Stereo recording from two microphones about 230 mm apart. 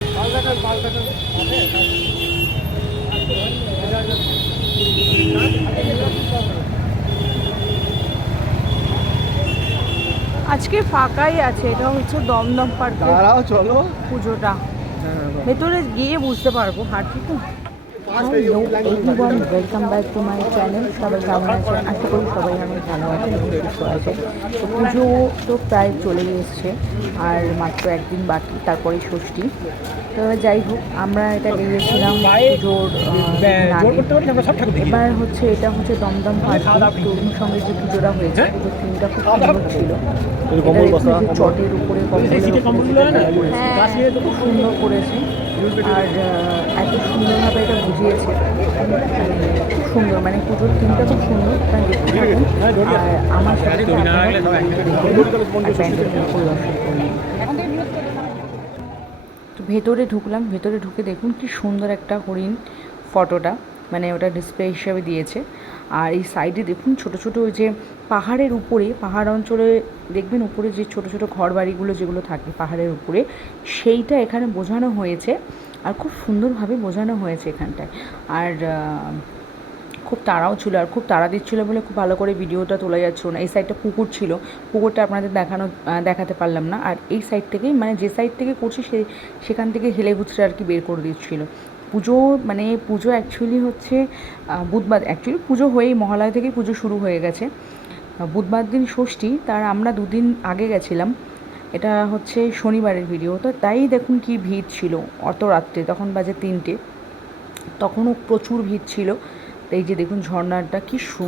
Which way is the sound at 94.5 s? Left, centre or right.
Centre.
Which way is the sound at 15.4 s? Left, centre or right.
Centre.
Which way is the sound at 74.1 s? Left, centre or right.
Centre.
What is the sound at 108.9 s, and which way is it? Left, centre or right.
A woman's voice, centre.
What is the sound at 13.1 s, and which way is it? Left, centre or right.
Speech, right.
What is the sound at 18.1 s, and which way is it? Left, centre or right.
Speech, right.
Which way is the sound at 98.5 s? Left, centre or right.
Centre.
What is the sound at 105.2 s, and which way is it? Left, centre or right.
A woman's voice, centre.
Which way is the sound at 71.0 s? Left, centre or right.
Centre.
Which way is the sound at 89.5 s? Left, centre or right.
Centre.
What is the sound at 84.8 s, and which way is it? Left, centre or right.
A woman's voice, centre.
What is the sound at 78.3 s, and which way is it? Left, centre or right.
A woman's voice, centre.